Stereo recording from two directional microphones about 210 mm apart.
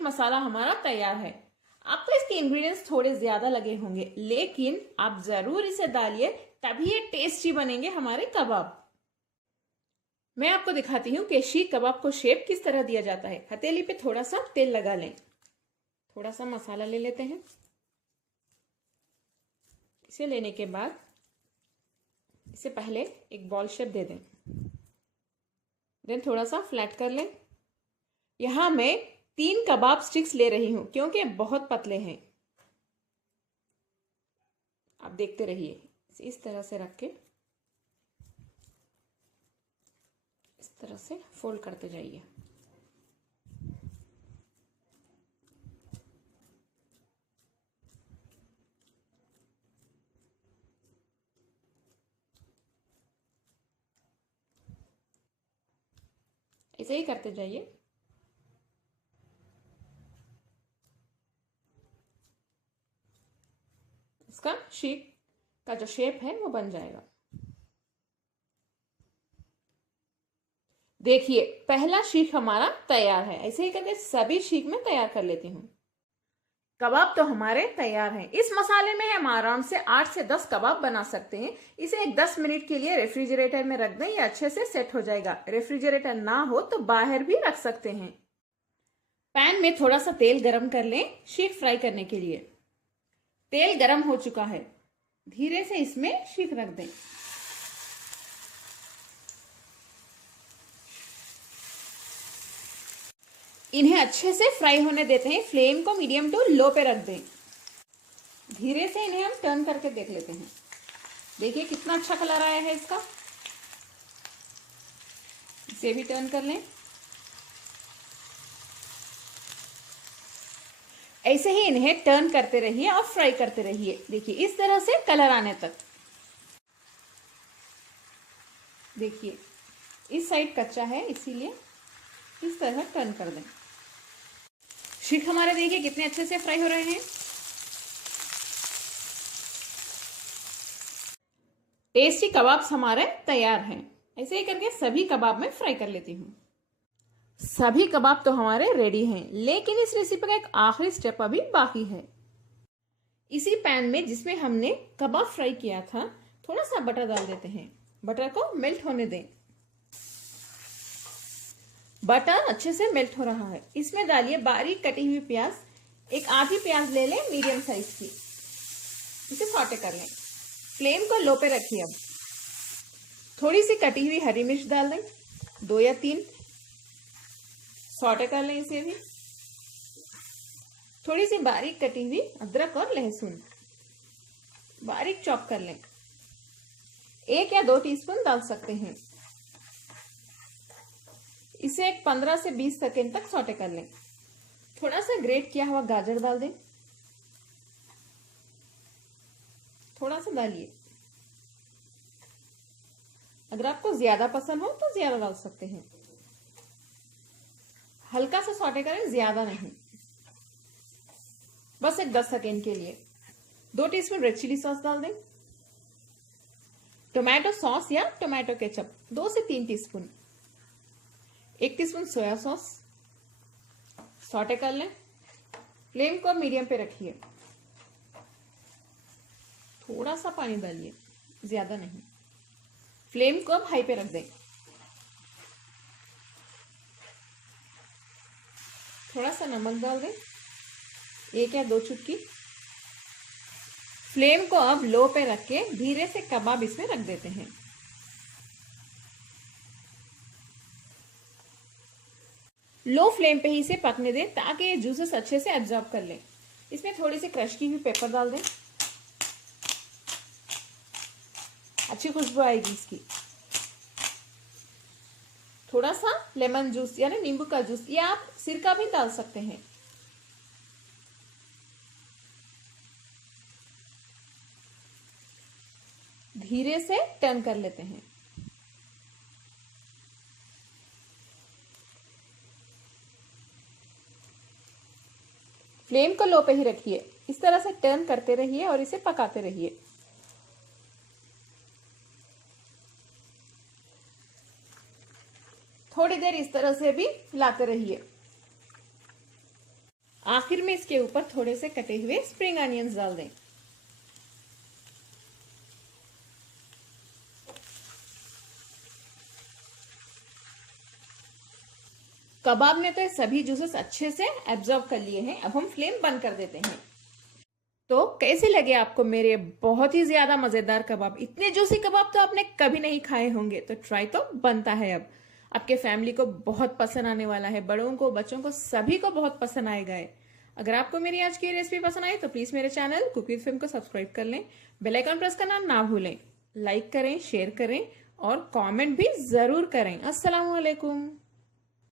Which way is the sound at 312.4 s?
25° right (ahead or behind).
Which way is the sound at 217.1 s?
30° right (ahead or behind).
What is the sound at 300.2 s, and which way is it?
A woman's voice, 30° right (ahead or behind).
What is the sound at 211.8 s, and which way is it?
A woman's voice, 35° right (ahead or behind).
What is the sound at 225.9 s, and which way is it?
A woman's voice, 35° right (ahead or behind).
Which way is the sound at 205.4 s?
30° right (ahead or behind).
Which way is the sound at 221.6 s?
30° right (ahead or behind).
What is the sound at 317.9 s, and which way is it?
A woman's voice, 35° right (ahead or behind).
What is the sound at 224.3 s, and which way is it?
Speech, 30° right (ahead or behind).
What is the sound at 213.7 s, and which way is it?
A woman's voice, 35° right (ahead or behind).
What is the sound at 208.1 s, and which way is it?
A woman's voice, 35° right (ahead or behind).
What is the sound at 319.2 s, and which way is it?
Speech, 35° right (ahead or behind).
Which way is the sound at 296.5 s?
25° right (ahead or behind).